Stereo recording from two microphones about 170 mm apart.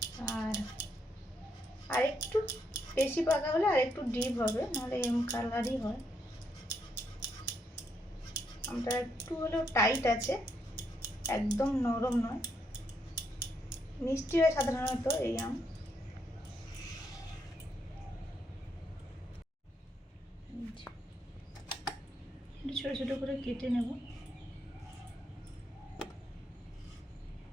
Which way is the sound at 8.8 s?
15° left (ahead or behind).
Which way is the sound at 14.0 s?
15° left (ahead or behind).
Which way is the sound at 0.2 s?
10° left (ahead or behind).